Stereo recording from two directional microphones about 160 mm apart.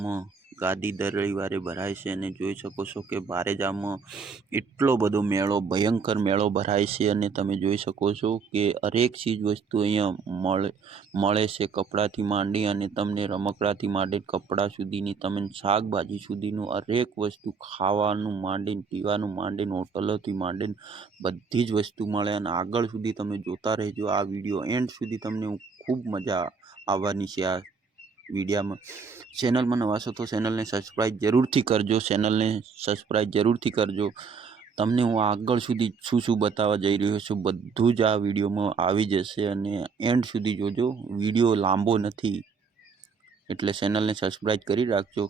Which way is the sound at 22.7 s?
30° right (ahead or behind).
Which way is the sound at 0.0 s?
15° right (ahead or behind).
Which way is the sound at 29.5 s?
30° right (ahead or behind).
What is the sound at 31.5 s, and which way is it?
Speech, 35° right (ahead or behind).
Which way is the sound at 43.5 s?
30° right (ahead or behind).